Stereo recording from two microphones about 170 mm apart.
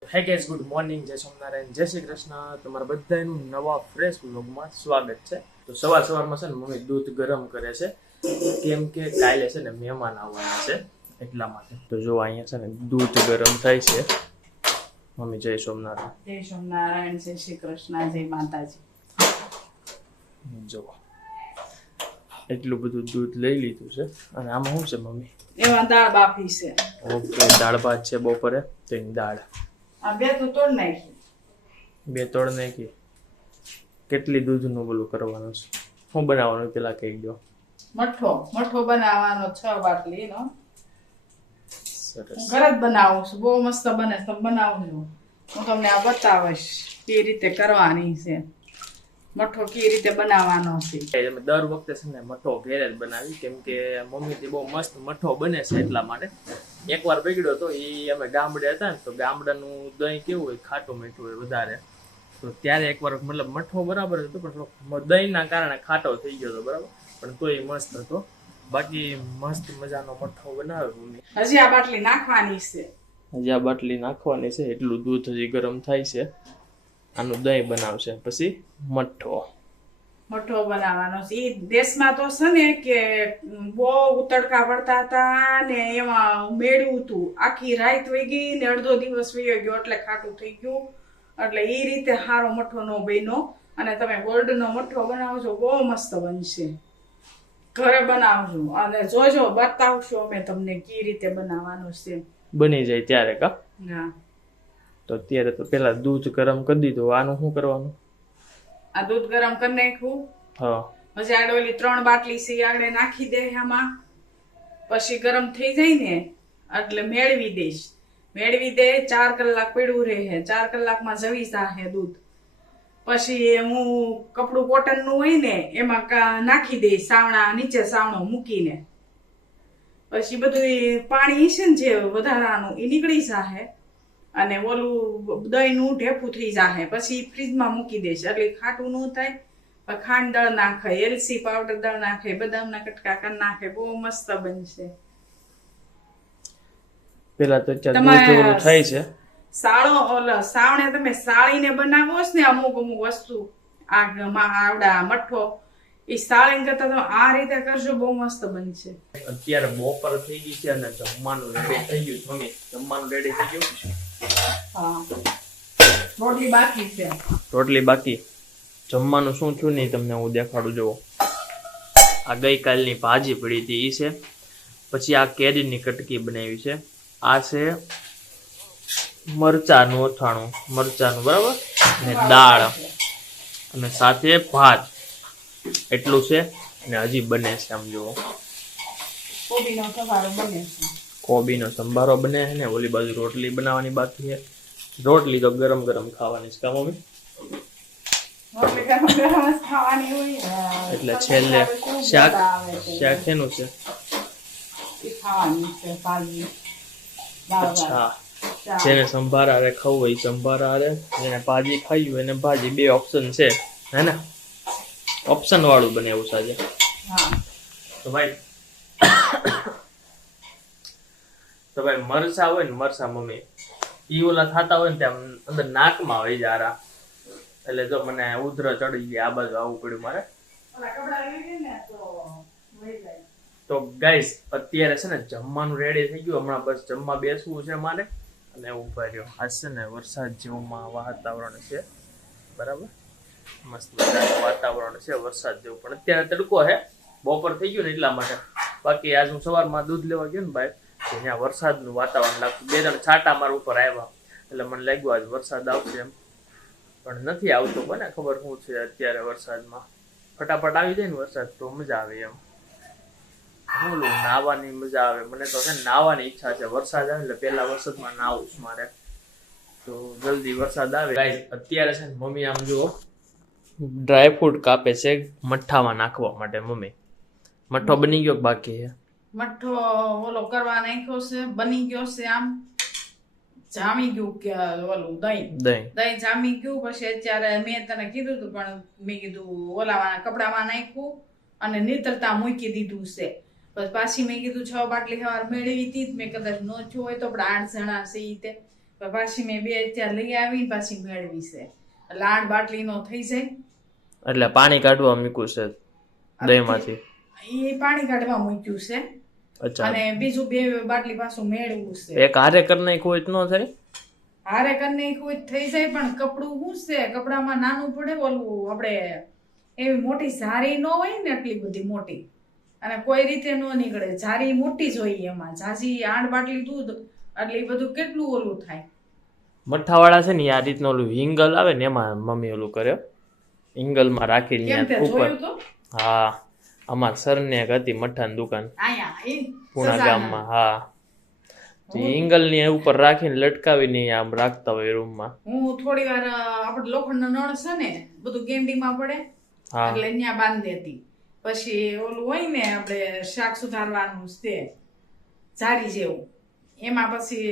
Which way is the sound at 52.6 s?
10° right (ahead or behind).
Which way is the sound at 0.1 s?
10° right (ahead or behind).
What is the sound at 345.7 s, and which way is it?
Speech, centre (ahead or behind).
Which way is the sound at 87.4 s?
5° right (ahead or behind).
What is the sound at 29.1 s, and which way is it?
Speech, 15° left (ahead or behind).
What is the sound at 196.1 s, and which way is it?
Speech, 40° left (ahead or behind).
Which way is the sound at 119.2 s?
Centre (ahead or behind).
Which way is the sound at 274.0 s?
Centre (ahead or behind).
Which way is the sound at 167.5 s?
5° left (ahead or behind).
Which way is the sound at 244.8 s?
5° right (ahead or behind).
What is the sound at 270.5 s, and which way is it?
Speech, 15° right (ahead or behind).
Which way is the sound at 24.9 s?
5° left (ahead or behind).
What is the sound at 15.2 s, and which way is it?
Speech, 15° left (ahead or behind).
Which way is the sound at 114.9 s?
Centre (ahead or behind).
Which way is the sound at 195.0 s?
30° left (ahead or behind).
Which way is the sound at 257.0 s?
20° right (ahead or behind).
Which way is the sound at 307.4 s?
Centre (ahead or behind).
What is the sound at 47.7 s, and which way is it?
A woman's voice, 90° left.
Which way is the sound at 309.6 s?
15° left (ahead or behind).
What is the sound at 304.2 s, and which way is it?
Speech, 15° left (ahead or behind).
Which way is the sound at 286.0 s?
Centre (ahead or behind).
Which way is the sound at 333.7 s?
5° left (ahead or behind).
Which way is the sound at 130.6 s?
5° right (ahead or behind).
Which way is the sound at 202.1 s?
60° left (ahead or behind).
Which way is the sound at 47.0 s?
90° left.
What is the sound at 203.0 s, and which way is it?
Speech, 50° left (ahead or behind).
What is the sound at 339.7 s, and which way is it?
Speech, 20° left (ahead or behind).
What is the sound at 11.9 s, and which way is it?
Speech, 15° left (ahead or behind).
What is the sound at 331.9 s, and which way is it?
A woman's voice, 15° right (ahead or behind).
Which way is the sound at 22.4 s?
5° left (ahead or behind).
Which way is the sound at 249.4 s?
10° right (ahead or behind).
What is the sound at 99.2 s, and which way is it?
Speech, 65° right (ahead or behind).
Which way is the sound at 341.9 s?
15° left (ahead or behind).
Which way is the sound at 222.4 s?
10° right (ahead or behind).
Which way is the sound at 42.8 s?
Centre (ahead or behind).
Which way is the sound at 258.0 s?
5° right (ahead or behind).